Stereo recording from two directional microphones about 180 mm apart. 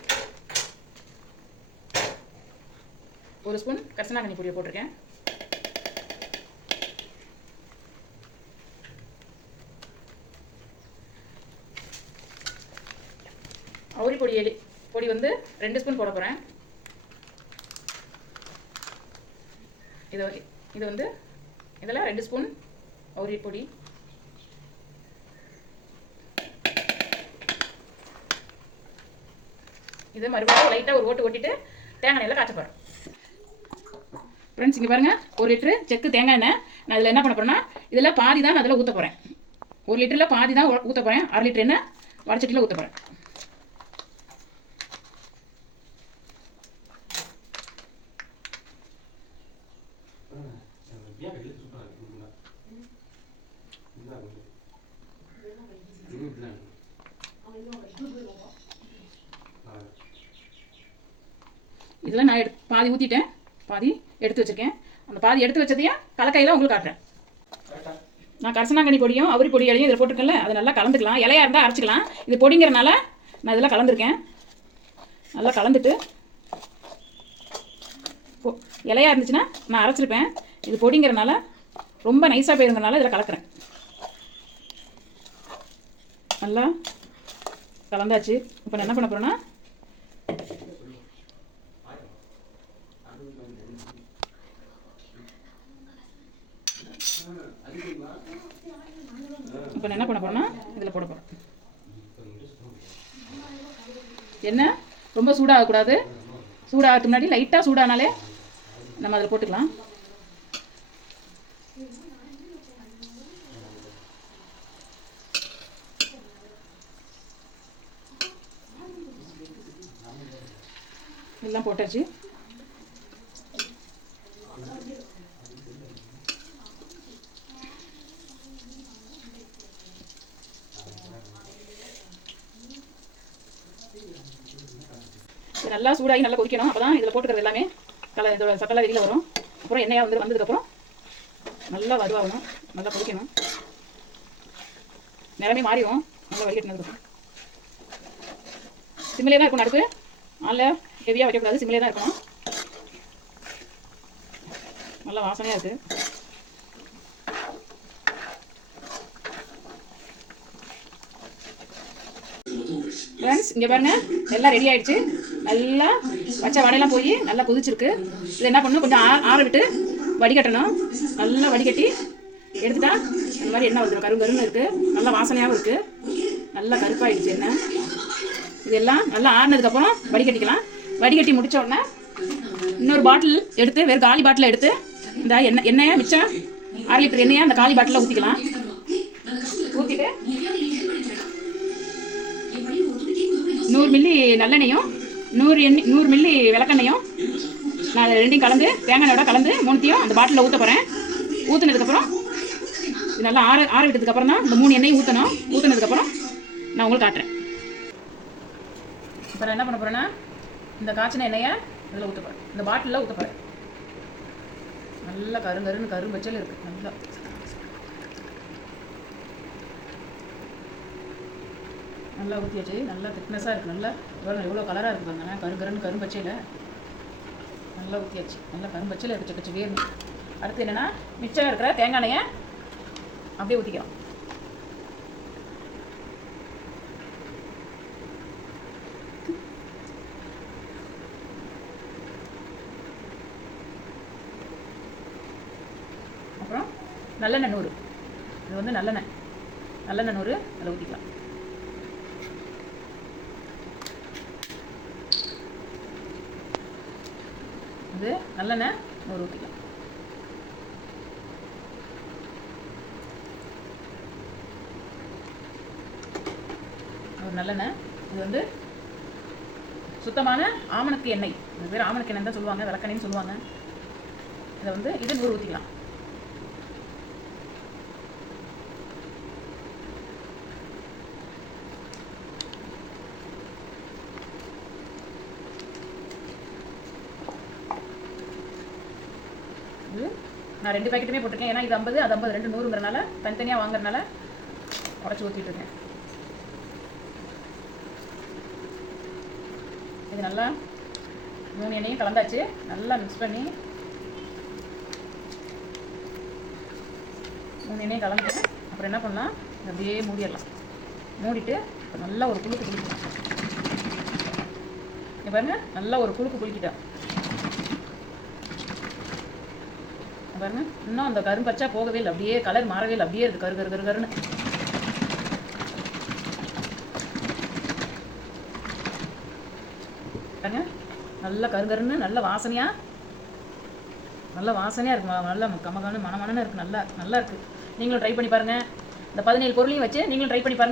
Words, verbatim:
ஒரு ஸ்பூன் கரிசலாங்கண்ணி பொடியை போட்டிருக்கேன். அவுரி பொடி பொடி வந்து ரெண்டு ஸ்பூன் போட போகிறேன். இது இது வந்து இதெல்லாம் ரெண்டு ஸ்பூன் அவுரி பொடி. இதை மறுபடியும் லைட்டாக ஒரு ஓட்டு ஓட்டிட்டு தேங்காய் எண்ணெயில் காய்ச்ச போகிறேன். ஃப்ரெண்ட்ஸ் இங்கே பாருங்கள், ஒரு லிட்டரு செக்கு தேங்காய் எண்ணெய் நான் இதில் என்ன பண்ண போகிறேன்னா இதில் பாதி தான் நான் அதில் ஊற்ற போகிறேன். ஒரு லிட்டரில் பாதி தான் ஊற்ற போகிறேன். அரை லிட்டர் எண்ணெய் வடச்சட்டியில் ஊற்ற போகிறேன். இதில் நான் எடு பாதி ஊற்றிட்டேன், பாதி எடுத்து வச்சுருக்கேன். அந்த பாதி எடுத்து வச்சதையும் கலக்கையில் உங்களுக்கு காட்டுறேன். நான் கரிசலாங்கண்ணி பொடியும் அவுரி பொடியையும் இதில் போட்டிருக்கேன்ல, அதை நல்லா கலந்துக்கலாம். இலையாக இருந்தால் அரைச்சிக்கலாம். இது பொடிங்கிறனால நான் இதெல்லாம் கலந்துருக்கேன். நல்லா கலந்துட்டு இலையாக இருந்துச்சுன்னா நான் அரைச்சிருப்பேன். இது பொடிங்கிறனால ரொம்ப நைஸாக போயிருங்கிறனால இதில் கலக்கிறேன். நல்லா கலந்தாச்சு. இப்போ நான் என்ன பண்ண போகிறேன்னா இப்போ நான் என்ன பண்ண போகிறேன்னா இதில் போட போகிறேன். எண்ணெய் ரொம்ப சூடாகக்கூடாது. சூடாகிறதுக்கு முன்னாடி லைட்டாக சூடானாலே நம்ம அதில் போட்டுக்கலாம். எல்லாம் போட்டாச்சு. நல்லா சூடாகி நல்லா கொதிக்கணும். அப்போ தான் இதில் போட்டுக்கிறது எல்லாமே கல இதோட சட்டெல்லாம் வெளியில் வரும். அப்புறம் எண்ணெயாக வந்து வந்ததுக்கப்புறம் நல்லா வறுவாகணும், நல்லா கொதிக்கணும். நிறமே மாறிடும் நல்லா வடிகட்டினதுக்கப்புறம். சிம்மிலே தான் இருக்கணும். அடுப்பு அதில் ஹெவியாக வைக்கக்கூடாது, சிம்மிலே தான் இருக்கணும். நல்லா வாசனையாக இருக்குது. ஃப்ரெண்ட்ஸ் இங்கே பாருங்கள், எல்லாம் ரெடி ஆகிடுச்சு. நல்லா பச்சை வடையெல்லாம் போய் நல்லா கொதிச்சிருக்கு. இது என்ன பண்ணணும், கொஞ்சம் ஆ ஆற விட்டு வடிகட்டணும். நல்லா வடிகட்டி எடுத்துட்டா இந்த மாதிரி எண்ணெய் வந்துடும். கரு கருன்னு இருக்குது, நல்லா வாசனையாகவும் இருக்குது. நல்லா கருப்பாகிடுச்சு எண்ணெய். இதெல்லாம் நல்லா ஆறினதுக்கப்புறம் வடிகட்டிக்கலாம். வடிகட்டி முடித்த உடனே இன்னொரு பாட்டில் எடுத்து, வேறு காலி பாட்டில் எடுத்து இந்த எண்ணெய் எண்ணெயை மிச்சம் அரை லிட்டர் எண்ணெயை அந்த காலி பாட்டில் ஊற்றிக்கலாம். ஊற்றிட்டு நூறு மில்லி நல்லெண்ணையும் நூறு எண்ணெய் நூறு மில்லி விளக்கெண்ணையும் நான் ரெண்டையும் கலந்து தேங்காயோட கலந்து மூணுத்தையும் அந்த பாட்டிலில் ஊற்ற போகிறேன். ஊற்றுனதுக்கப்புறம் நல்லா ஆற ஆற விட்டதுக்கப்புறம் தான் இந்த மூணு எண்ணெயும் ஊற்றணும். ஊற்றுனதுக்கப்புறம் நான் உங்களுக்கு காட்டுறேன். இப்போ நான் என்ன பண்ண போகிறேன்னா இந்த காய்ச்சின எண்ணெயை இதில் ஊற்ற போகிறேன். இந்த பாட்டிலில் ஊற்ற போகிறேன். நல்லா கருங்கருன்னு கரு வச்சல் இருக்குது. நல்லா நல்லா ஊற்றியாச்சு. நல்லா திக்னஸாக இருக்குது. நல்லா எவ்வளோ எவ்வளோ கலராக இருக்குது பாருங்க. கருங்கருன்னு கரும்பச்சையில் நல்லா ஊற்றியாச்சு. நல்லா கரும்பச்சையில் இருக்குது. கச்சு வேணும். அடுத்து என்னென்னா மிச்சம் இருக்கிற தேங்காய் எண்ணெயை அப்படியே ஊற்றிக்கிறோம். அப்புறம் நல்லெண்ணெய் நூறு, இது வந்து நல்லெண்ணெய் நல்லெண்ணெய் நூறு அதில் ஊற்றிக்கலாம். இது நல்லெண்ணெய் நூறு ஊற்றிக்கலாம். ஒரு நல்லெண்ணெய். இது வந்து சுத்தமான ஆமணக்கு எண்ணெய். இது பேர் ஆமணக்கு எண்ணெய் தான் சொல்லுவாங்க, விளக்கெண்ணெய்னு சொல்லுவாங்க. இதை வந்து இது நூறு ஊற்றிக்கலாம். இது நான் ரெண்டு பேக்கெட்டுமே போட்டிருக்கேன். ஏன்னா இது ஐம்பது அது ஐம்பது ரெண்டு நூறுங்கிறனால தனித்தனியாக வாங்குறதுனால உடச்சி ஊற்றிட்டு இருக்கேன். இது நல்லா மூணு எண்ணெயும் கலந்தாச்சு. நல்லா மிக்ஸ் பண்ணி மூணு எண்ணெயும் கலந்து அப்புறம் என்ன பண்ணலாம், அப்படியே மூடிடலாம். மூடிட்டு நல்லா ஒரு குலுக்கு குளிக்கலாம். இங்கே பாருங்க, நல்லா ஒரு குலுக்கு குளிக்கிட்டேன் பாருங்க. இன்னும் அந்த கரும்பச்சா போகவே இல்லை, அப்படியே கலர் மாறவே இல்லை, அப்படியே இருக்குது கரு கரு கரு கருன்னு. பாருங்க நல்ல கருங்கருன்னு நல்ல வாசனையாக நல்ல வாசனையாக இருக்குது. நல்லா கம்மகான மனமனன்னு இருக்குது. நல்லா நல்லா இருக்குது. நீங்களும் ட்ரை பண்ணி பாருங்கள். இந்த பதினேழு பொருளையும் வச்சு நீங்களும் ட்ரை பண்ணி பாருங்கள்.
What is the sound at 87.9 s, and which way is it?
Speech, 35° right (ahead or behind).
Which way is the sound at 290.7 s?
15° left (ahead or behind).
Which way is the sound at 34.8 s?
60° right (ahead or behind).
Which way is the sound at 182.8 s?
45° right (ahead or behind).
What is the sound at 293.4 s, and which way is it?
A woman's voice, 15° left (ahead or behind).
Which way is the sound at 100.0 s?
45° right (ahead or behind).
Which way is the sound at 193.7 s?
40° right (ahead or behind).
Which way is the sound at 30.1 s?
55° left (ahead or behind).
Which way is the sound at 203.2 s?
45° right (ahead or behind).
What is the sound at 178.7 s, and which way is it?
A woman's voice, 50° right (ahead or behind).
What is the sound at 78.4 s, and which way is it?
Speech, 35° right (ahead or behind).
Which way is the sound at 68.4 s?
35° right (ahead or behind).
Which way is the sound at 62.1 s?
75° right (ahead or behind).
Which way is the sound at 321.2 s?
Centre (ahead or behind).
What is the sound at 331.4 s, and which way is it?
A woman's voice, 10° left (ahead or behind).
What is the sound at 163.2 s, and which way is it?
A woman's voice, 45° right (ahead or behind).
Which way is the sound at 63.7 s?
70° right (ahead or behind).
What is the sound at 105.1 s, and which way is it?
A woman's voice, 60° right (ahead or behind).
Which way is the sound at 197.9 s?
45° right (ahead or behind).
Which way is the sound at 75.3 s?
35° right (ahead or behind).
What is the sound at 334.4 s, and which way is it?
A woman's voice, 15° left (ahead or behind).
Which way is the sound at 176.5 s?
45° right (ahead or behind).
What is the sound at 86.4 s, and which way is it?
Speech, 35° right (ahead or behind).